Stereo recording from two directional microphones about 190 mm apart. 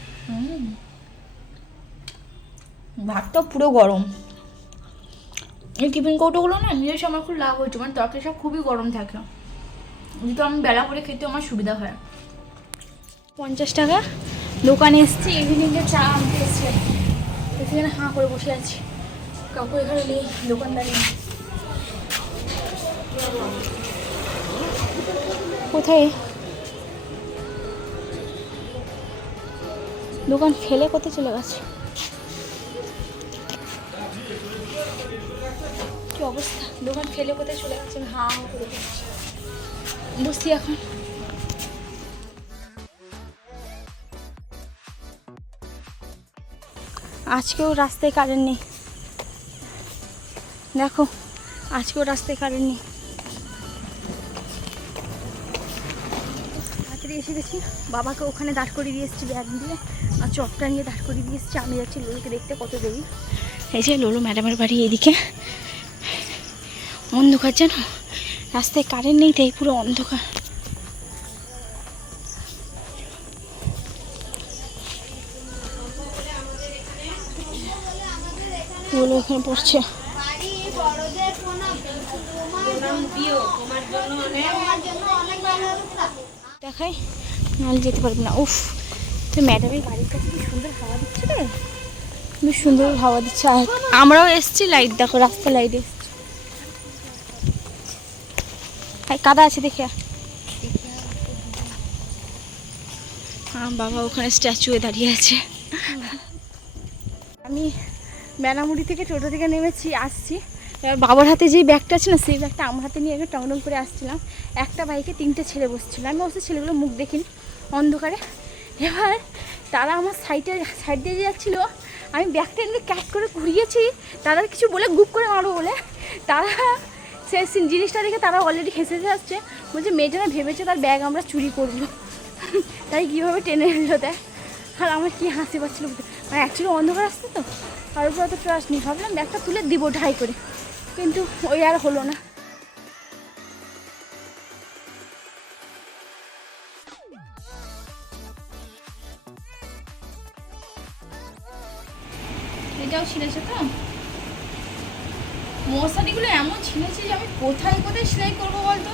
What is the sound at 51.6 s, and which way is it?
Speech, 5° right (ahead or behind).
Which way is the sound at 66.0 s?
Centre (ahead or behind).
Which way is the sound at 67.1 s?
10° right (ahead or behind).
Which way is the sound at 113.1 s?
5° right (ahead or behind).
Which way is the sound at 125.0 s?
15° right (ahead or behind).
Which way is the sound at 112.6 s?
5° left (ahead or behind).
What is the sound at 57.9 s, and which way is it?
Speech, centre (ahead or behind).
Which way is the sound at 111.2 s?
10° left (ahead or behind).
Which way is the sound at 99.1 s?
20° right (ahead or behind).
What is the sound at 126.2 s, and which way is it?
Speech, centre (ahead or behind).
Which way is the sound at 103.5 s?
Centre (ahead or behind).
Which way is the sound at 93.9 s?
5° right (ahead or behind).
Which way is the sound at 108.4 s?
Centre (ahead or behind).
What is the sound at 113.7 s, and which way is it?
Speech, centre (ahead or behind).